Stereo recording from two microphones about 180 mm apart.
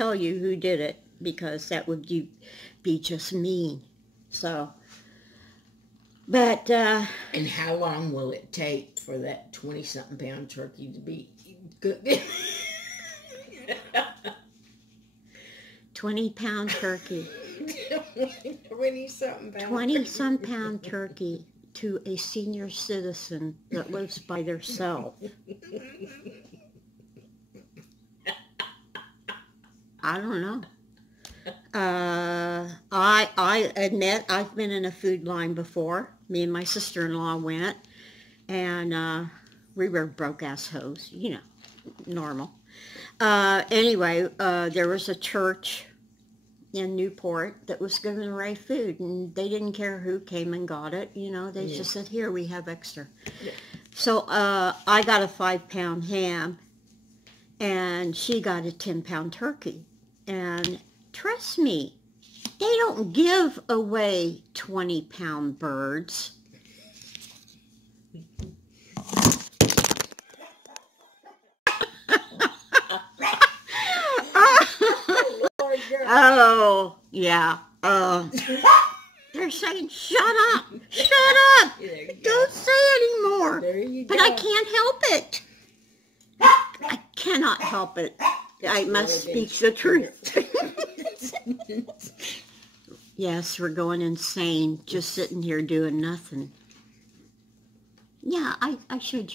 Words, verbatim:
tell you who did it, because that would be just mean. So, but... Uh, and how long will it take for that twenty-something pound turkey to be good? twenty pound turkey. twenty-something pound twenty-some pound turkey to a senior citizen that lives by themselves. I don't know. Uh, I I admit I've been in a food line before. Me and my sister-in-law went, and uh, we were broke-ass hoes, you know, normal. Uh, anyway, uh, there was a church in Newport that was giving away food, and they didn't care who came and got it. You know, they yeah. just said, "Here, we have extra." Yeah. So uh, I got a five-pound ham, and she got a ten-pound turkey, and trust me, they don't give away twenty pound birds. Oh, yeah. Uh, they're saying, shut up, shut up, don't say anymore. There you go. But I can't help it. I cannot help it. I must speak the truth. Yes, we're going insane, just sitting here doing nothing. Yeah, I, I showed you.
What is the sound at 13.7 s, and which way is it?
Chuckle, 60° left (ahead or behind).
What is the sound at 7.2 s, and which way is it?
Speech, 55° left (ahead or behind).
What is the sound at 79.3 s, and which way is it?
Dog, centre (ahead or behind).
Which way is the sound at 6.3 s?
5° left (ahead or behind).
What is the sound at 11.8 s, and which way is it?
Speech, 55° left (ahead or behind).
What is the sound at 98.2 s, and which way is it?
Speech, centre (ahead or behind).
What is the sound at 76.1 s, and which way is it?
Speech, centre (ahead or behind).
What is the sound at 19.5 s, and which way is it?
Speech, 5° left (ahead or behind).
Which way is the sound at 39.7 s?
Centre (ahead or behind).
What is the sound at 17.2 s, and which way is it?
Speech, 55° left (ahead or behind).